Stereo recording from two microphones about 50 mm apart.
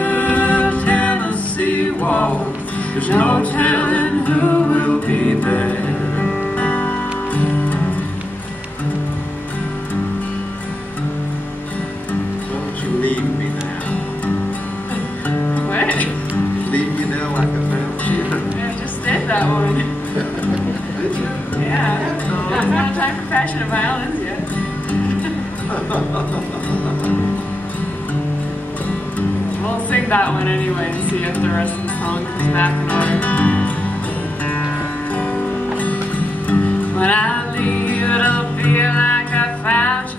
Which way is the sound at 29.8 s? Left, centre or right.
Left.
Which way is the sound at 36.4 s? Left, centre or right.
Left.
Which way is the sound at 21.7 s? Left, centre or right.
Left.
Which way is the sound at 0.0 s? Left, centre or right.
Left.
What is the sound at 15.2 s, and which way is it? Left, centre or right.
Music, left.